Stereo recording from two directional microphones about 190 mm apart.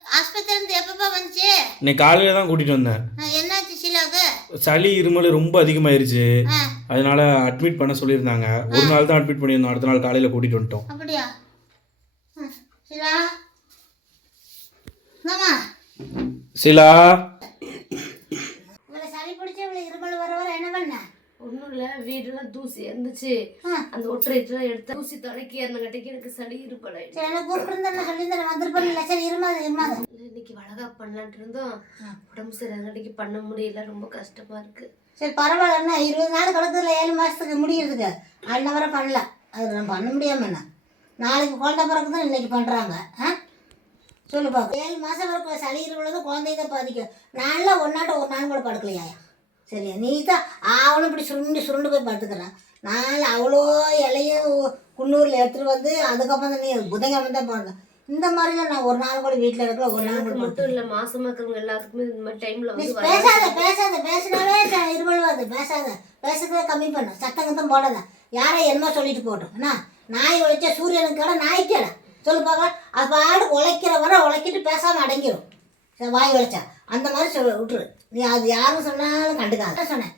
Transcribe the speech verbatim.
ஆஸ்பத்திரி இருந்து எப்பப்பா வந்துச்சு? நீ காலையில தான் கூட்டிட்டு வந்தேன். என்னாச்சு ஷீலாவுக்கு? சளி இருமல் ரொம்ப அதிகமாயிருச்சு, அதனால அட்மிட் பண்ண சொல்லியிருந்தாங்க. ஒரு நாள் தான் அட்மிட் பண்ணியிருந்தோம், அடுத்த நாள் காலையில கூட்டிட்டு வந்துட்டோம். அப்படியா? ஷீலா மாமா, ஷீலா சளி பிடிச்ச இருமல் வர வர என்ன பண்ண? ஒன்றும் இல்லை, வீடெல்லாம் தூசி இருந்துச்சு, அந்த ஒற்றையெல்லாம் எடுத்து தூசி தொடக்கி அந்த கட்டிக்கு எனக்கு சளி இருப்பல. சரி, எனக்கு கூப்பிட்டு சொல்லி தர வந்துருப்பேன். சரி, இருமாது இருமாது. இன்னைக்கு வளகாப்பு பண்ணலான்ட்டு இருந்தோம், உடம்பு சரி அந்த கட்டிக்கு பண்ண முடியல, ரொம்ப கஷ்டமா இருக்கு. சரி பரவாயில்லண்ணா, இருபது நாள் கிடக்குதுல, ஏழு மாசத்துக்கு முடியறதுக்கு அண்ணன் வர பண்ணல, அது நான் பண்ண முடியாம என்ன. நாளைக்கு குழந்தை பிறகு தான் இன்னைக்கு பண்றாங்க. ஆ சொல்லு பாக்க, ஏழு மாசம் வரைக்கும் சளி இருப்பது குழந்தைய தான் பாதிக்கும். நான்லாம் ஒன்னாட்ட ஒரு நாள் கூட படுக்கலையா? சரியா, நீ தான் அவனும் இப்படி சுருண்டு சுருண்டு போய் பார்த்துக்கிறான். நான் அவ்வளோ இலையும் குன்னூரில் எடுத்துகிட்டு வந்து அதுக்கப்புறம் தான் நீ புதன்கிழமை தான் போனேன். இந்த மாதிரிலாம் நான் ஒரு நாள் கூட வீட்டில் இருக்கல. ஒரு நாள் கூட மட்டும் இல்லை, மாசமாக இருக்கிறவங்க எல்லாத்துக்குமே இந்த மாதிரி டைமில் வந்து பேசாத பேசாத பேசினாவே இருமல்வாது. பேசாத பேசுறதே கம்மி பண்ண, சத்தங்கத்தான் போடாத. யாரை என்னமோ சொல்லிட்டு போட்டோம். என்ன நாய் உழைச்சா சூரியனுக்கு கடை நாய்க்கு கடை சொல்லு பார்க்க. அது பாடு உழைக்கிற வர உழைக்கிட்டு பேசாமல் அடங்கிடும். வாய் உழைச்சா அந்த மாதிரி சொல்ல விட்டுரு. நீ அது யாரும் சொன்னாலும் கண்டுக்காத சொன்னேன்.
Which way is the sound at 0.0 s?
Centre (ahead or behind).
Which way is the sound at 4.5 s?
35° left (ahead or behind).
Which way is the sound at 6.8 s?
35° left (ahead or behind).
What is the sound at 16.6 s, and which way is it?
Speech, 30° left (ahead or behind).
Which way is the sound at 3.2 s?
Centre (ahead or behind).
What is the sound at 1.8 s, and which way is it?
A man's voice, 35° left (ahead or behind).